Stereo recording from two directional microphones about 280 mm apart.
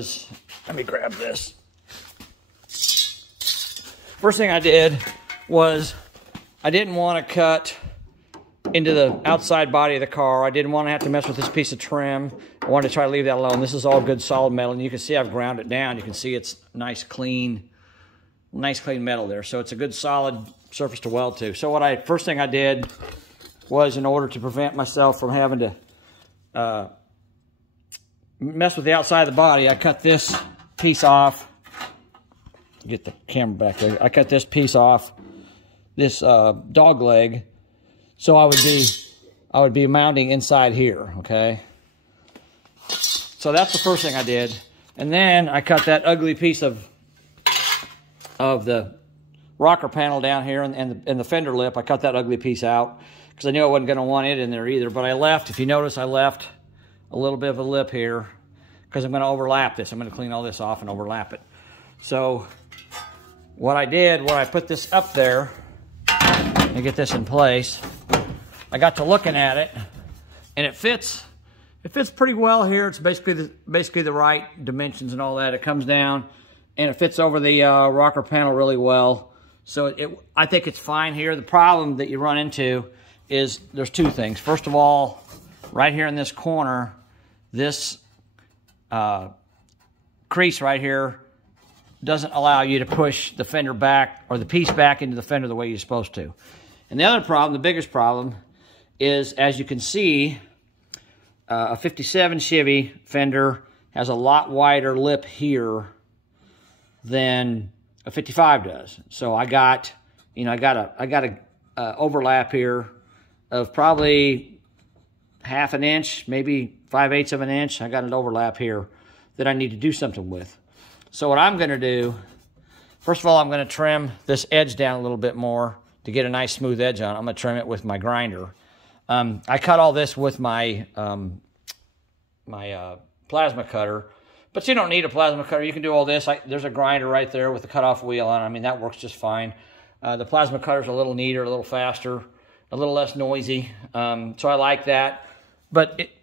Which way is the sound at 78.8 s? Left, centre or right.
Centre.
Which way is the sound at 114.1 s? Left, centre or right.
Left.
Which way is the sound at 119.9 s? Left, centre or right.
Centre.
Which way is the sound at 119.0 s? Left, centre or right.
Centre.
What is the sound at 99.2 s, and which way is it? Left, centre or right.
A man's voice, centre.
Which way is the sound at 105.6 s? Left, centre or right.
Left.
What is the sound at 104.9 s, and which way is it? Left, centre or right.
Speech, centre.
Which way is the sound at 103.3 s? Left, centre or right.
Centre.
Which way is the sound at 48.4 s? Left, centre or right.
Centre.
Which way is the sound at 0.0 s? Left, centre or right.
Centre.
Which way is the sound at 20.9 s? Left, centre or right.
Centre.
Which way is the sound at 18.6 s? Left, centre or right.
Centre.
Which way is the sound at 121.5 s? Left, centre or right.
Centre.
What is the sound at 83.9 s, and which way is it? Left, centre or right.
A man's voice, centre.